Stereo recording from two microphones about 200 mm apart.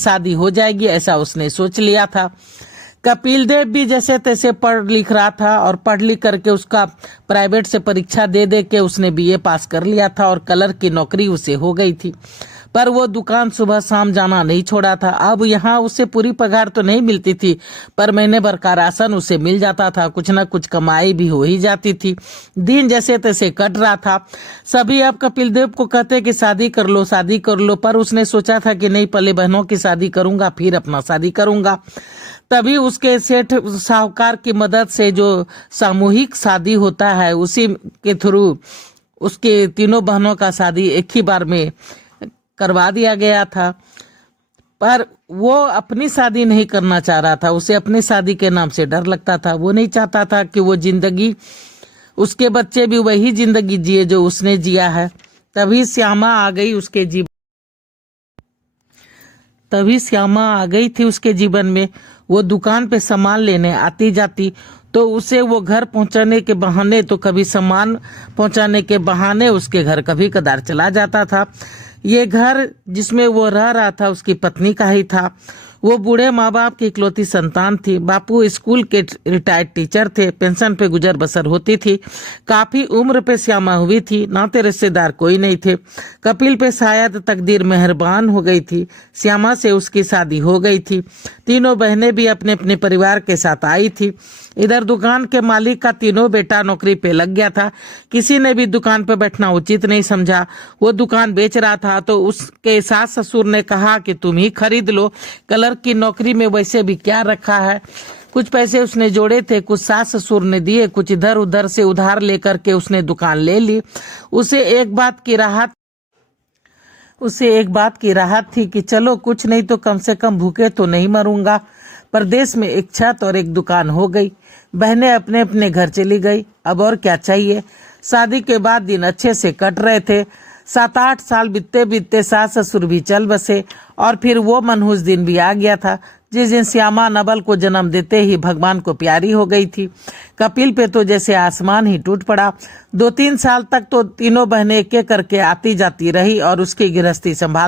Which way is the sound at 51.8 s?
20° right (ahead or behind).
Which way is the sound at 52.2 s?
25° right (ahead or behind).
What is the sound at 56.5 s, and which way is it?
Speech, 5° left (ahead or behind).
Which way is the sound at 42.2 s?
20° right (ahead or behind).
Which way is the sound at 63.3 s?
25° right (ahead or behind).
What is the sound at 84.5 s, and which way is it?
Speech, 25° right (ahead or behind).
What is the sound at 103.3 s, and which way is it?
Speech, 25° right (ahead or behind).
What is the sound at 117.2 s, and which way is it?
A woman's voice, 10° right (ahead or behind).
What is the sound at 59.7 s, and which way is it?
Speech, 30° right (ahead or behind).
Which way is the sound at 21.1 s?
25° right (ahead or behind).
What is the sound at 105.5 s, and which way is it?
Speech, 25° right (ahead or behind).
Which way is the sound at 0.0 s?
20° right (ahead or behind).